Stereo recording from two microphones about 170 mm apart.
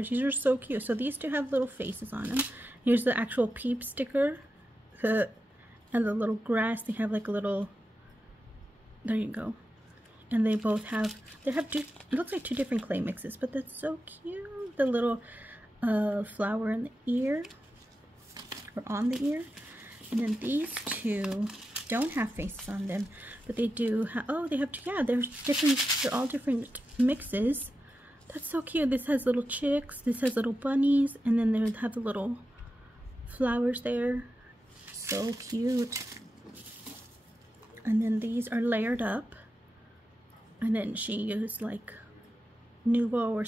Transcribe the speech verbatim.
These are so cute. So these two have little faces on them. Here's the actual Peep sticker. Uh, and the little grass, they have like a little, there you go. And they both have, they have two, it looks like two different clay mixes, but that's so cute. The little uh, flower in the ear, or on the ear. And then these two don't have faces on them, but they do have, oh, they have two, yeah, they're different, they're all different mixes. That's so cute. This has little chicks, this has little bunnies, and then they have the little flowers there. So cute. And then these are layered up. And then she used like Nuvo or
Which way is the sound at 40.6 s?
10° right (ahead or behind).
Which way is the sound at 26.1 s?
10° right (ahead or behind).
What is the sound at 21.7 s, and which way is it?
Speech, 10° right (ahead or behind).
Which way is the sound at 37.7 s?
15° right (ahead or behind).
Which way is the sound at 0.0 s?
10° right (ahead or behind).